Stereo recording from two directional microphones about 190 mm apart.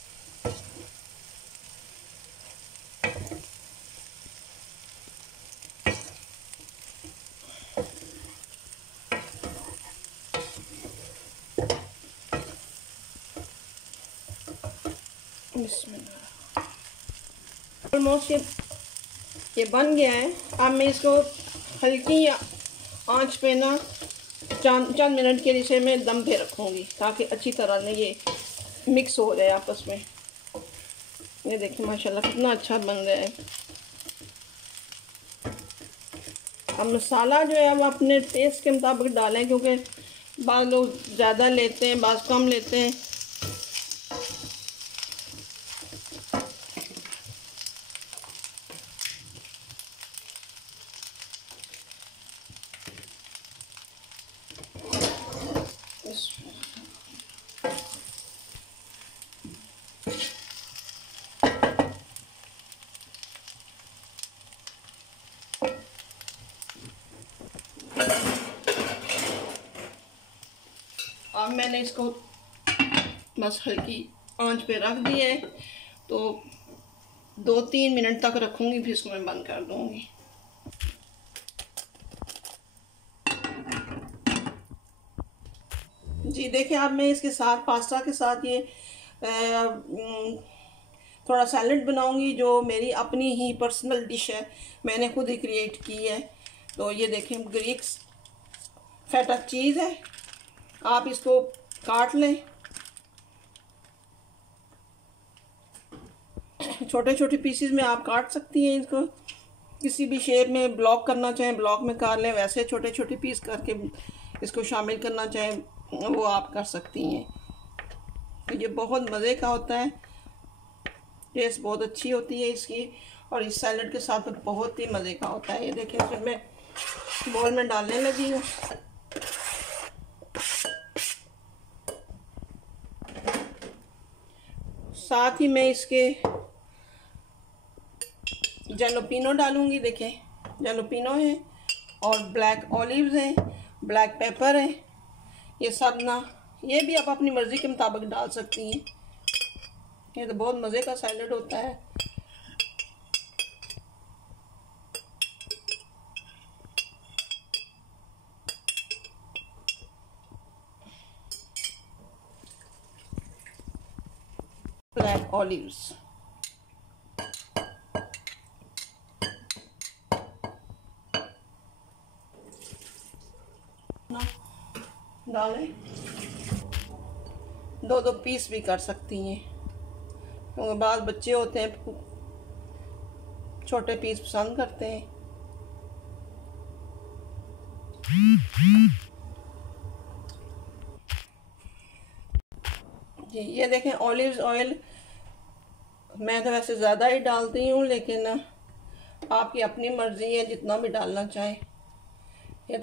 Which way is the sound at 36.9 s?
35° left (ahead or behind).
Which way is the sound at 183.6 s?
20° left (ahead or behind).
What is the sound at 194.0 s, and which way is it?
Speech, 25° left (ahead or behind).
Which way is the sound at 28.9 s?
30° left (ahead or behind).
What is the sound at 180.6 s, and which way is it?
Speech, 20° left (ahead or behind).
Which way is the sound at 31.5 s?
30° left (ahead or behind).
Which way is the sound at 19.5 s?
35° left (ahead or behind).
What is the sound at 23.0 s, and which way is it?
Speech, 35° left (ahead or behind).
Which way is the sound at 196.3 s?
25° left (ahead or behind).